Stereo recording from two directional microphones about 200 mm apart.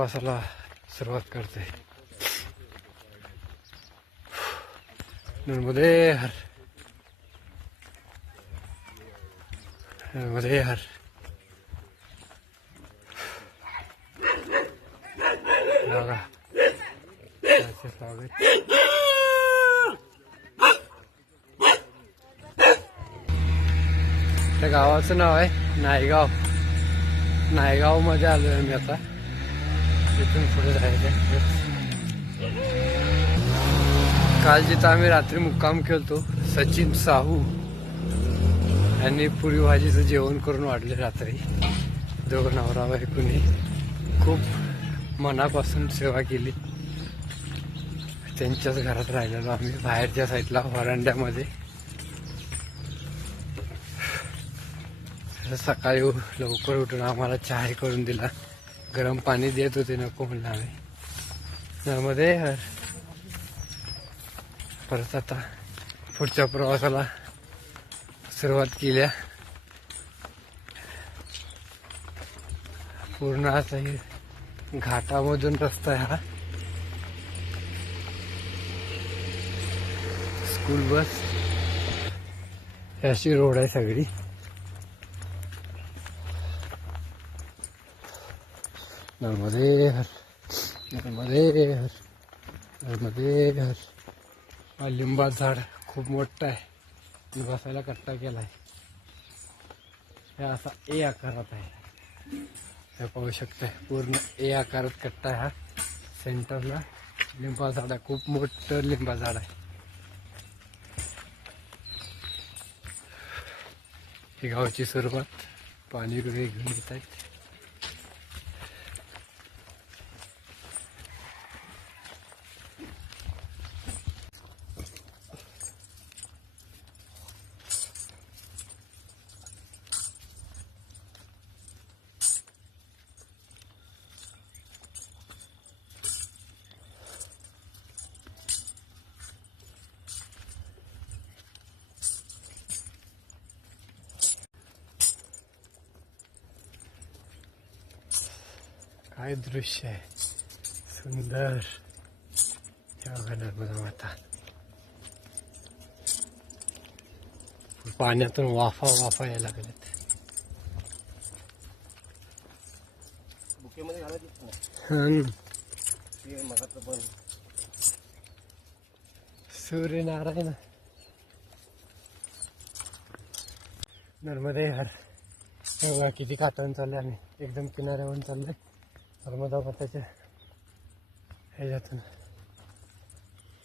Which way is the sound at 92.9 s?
20° left (ahead or behind).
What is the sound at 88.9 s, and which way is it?
Speech, 15° left (ahead or behind).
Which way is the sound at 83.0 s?
5° left (ahead or behind).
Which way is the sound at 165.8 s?
90° left.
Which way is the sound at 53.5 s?
5° right (ahead or behind).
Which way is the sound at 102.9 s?
25° left (ahead or behind).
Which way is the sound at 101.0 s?
50° left (ahead or behind).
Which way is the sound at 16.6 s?
60° right (ahead or behind).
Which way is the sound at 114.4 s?
Centre (ahead or behind).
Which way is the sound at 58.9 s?
Centre (ahead or behind).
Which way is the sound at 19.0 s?
20° right (ahead or behind).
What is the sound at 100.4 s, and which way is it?
Speech, 40° left (ahead or behind).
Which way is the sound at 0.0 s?
Centre (ahead or behind).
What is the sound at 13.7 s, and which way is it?
Bow-wow, 50° right (ahead or behind).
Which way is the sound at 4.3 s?
Centre (ahead or behind).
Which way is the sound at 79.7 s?
30° right (ahead or behind).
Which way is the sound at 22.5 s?
55° right (ahead or behind).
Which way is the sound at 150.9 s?
10° left (ahead or behind).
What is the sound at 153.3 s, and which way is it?
Speech, 5° left (ahead or behind).